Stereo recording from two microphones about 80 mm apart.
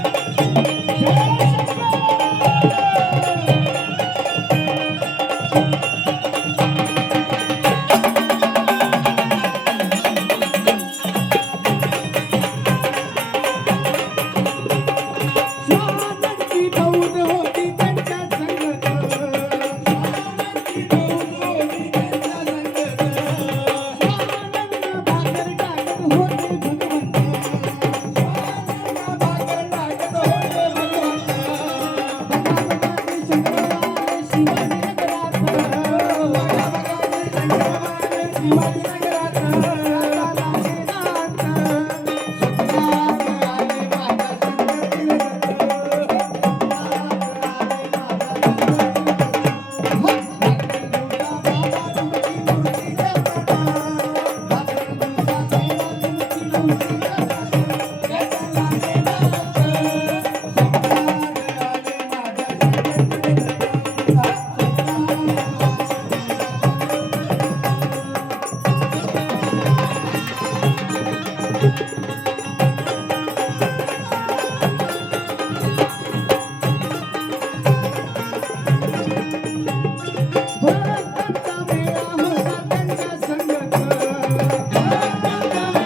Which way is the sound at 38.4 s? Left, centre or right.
Centre.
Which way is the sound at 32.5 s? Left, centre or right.
Centre.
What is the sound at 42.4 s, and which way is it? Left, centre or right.
Music, centre.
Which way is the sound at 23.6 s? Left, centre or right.
Centre.